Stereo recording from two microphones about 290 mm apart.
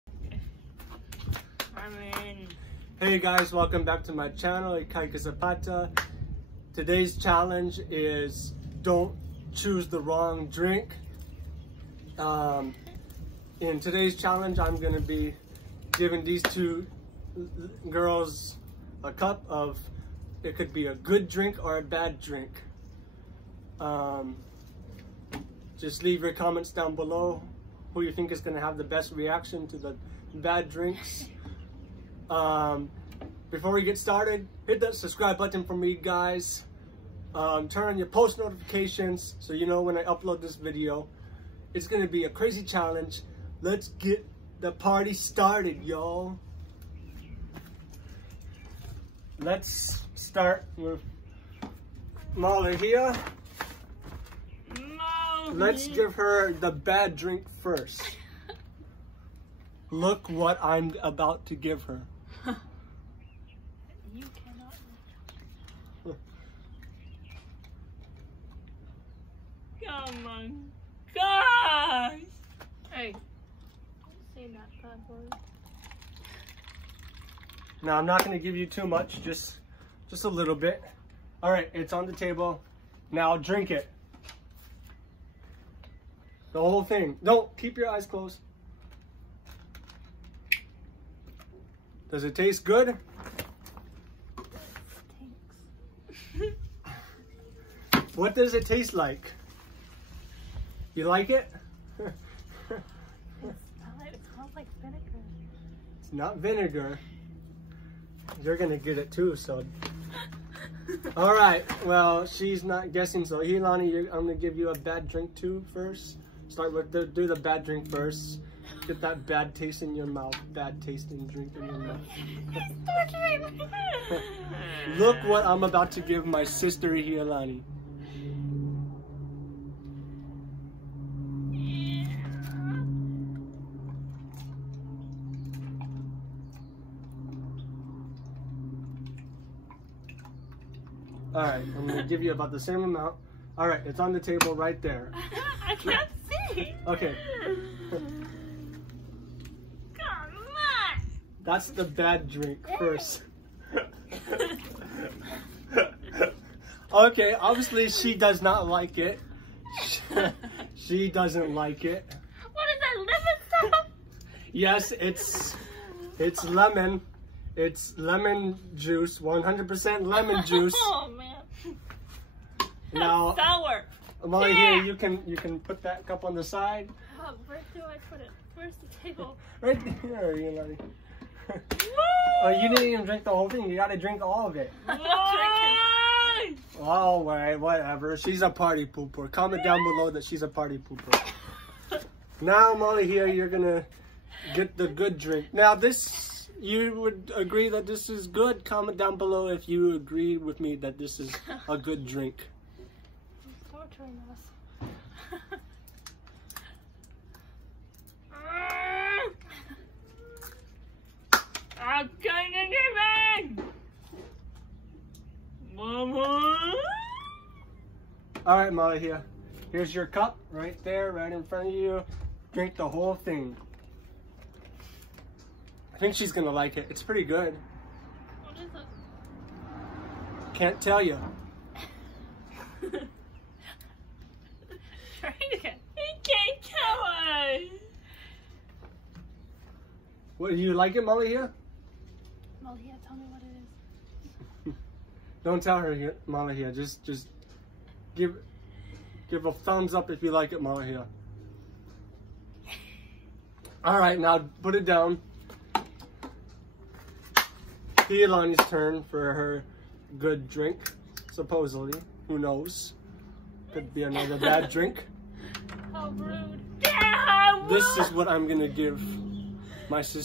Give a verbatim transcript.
Hey guys, welcome back to my channel, Ikaika Zapata. Today's challenge is don't choose the wrong drink. Um, in today's challenge, I'm going to be giving these two girls a cup of, it could be a good drink or a bad drink. Um, just leave your comments down below who you think is going to have the best reaction to the bad drinks. Um, before we get started, hit that subscribe button for me, guys. Um, turn on your post notifications so you know when I upload this video. It's going to be a crazy challenge. Let's get the party started, y'all. Let's start with Molly here. Molly. Let's give her the bad drink first. Look what I'm about to give her. You cannot. Come on, gosh! Hey, don't say that bad word. Now I'm not going to give you too much, just, just a little bit. All right, it's on the table. Now drink it. The whole thing. Don't keep your eyes closed. Does it taste good? Thanks. What does it taste like? You like it? It smells like vinegar. It's not vinegar. You're gonna get it too, so. All right, well, she's not guessing, so Hilani, you're, I'm gonna give you a bad drink too first. Start with, the, do the bad drink first. Get that bad taste in your mouth. Bad tasting drink in your mouth. Look what I'm about to give my sister Hilani. Alright, I'm going to give you about the same amount. Alright, it's on the table right there. I can't see. Okay. That's the bad drink first. Okay, obviously she does not like it. She doesn't like it. What is that, lemon stuff? Yes, it's it's lemon. It's lemon juice, one hundred percent lemon juice. Oh man. Now, sour. Molly, yeah. Here you can you can put that cup on the side. Oh, where do I put it? Where's the table? Right here, you know. Oh, you didn't even drink the whole thing. You gotta drink all of it. Oh, wait, whatever. She's a party pooper. Comment down below that she's a party pooper. Now, Molly, here you're gonna get the good drink. Now, this, you would agree that this is good. Comment down below if you agree with me that this is a good drink. He's torturing us. I'm gonna give it! Mama! Alright, Molly, here. Here's your cup right there, right in front of you. Drink the whole thing. I think she's gonna like it. It's pretty good. What is it? Can't tell you. Try it again. You can't tell us! What, do you like it, Molly, here? Molly, yeah, tell me what it is. Don't tell her, here, Molly, here. Just, just give, give a thumbs up if you like it, Molly, here. All right, now put it down. Hilani's turn for her good drink, supposedly. Who knows? Could be another bad drink. How rude! How rude! This is what I'm gonna give my sister.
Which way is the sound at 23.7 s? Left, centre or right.
Centre.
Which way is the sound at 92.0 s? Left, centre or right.
Centre.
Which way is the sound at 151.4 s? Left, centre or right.
Centre.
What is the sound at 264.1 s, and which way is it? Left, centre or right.
Speech, centre.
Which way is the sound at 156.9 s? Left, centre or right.
Centre.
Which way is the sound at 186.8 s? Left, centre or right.
Centre.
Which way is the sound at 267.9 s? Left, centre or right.
Centre.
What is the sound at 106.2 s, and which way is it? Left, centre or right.
Speech, centre.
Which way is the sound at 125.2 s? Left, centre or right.
Centre.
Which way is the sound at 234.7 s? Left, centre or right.
Centre.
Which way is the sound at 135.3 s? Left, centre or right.
Centre.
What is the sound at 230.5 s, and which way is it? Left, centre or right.
Speech, centre.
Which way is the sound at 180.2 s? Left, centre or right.
Centre.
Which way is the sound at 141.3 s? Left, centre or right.
Centre.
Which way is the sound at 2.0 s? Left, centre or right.
Centre.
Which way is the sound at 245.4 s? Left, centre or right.
Centre.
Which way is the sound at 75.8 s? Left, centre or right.
Centre.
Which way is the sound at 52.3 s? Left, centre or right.
Centre.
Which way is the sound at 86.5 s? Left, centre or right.
Centre.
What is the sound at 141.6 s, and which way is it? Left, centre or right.
A man's voice, centre.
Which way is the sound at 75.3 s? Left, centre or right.
Centre.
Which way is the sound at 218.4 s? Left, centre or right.
Centre.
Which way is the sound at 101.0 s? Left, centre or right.
Centre.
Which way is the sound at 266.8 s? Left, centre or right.
Centre.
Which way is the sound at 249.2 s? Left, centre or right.
Centre.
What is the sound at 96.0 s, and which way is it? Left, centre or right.
Chuckle, centre.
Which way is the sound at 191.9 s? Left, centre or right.
Centre.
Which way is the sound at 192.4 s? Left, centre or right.
Centre.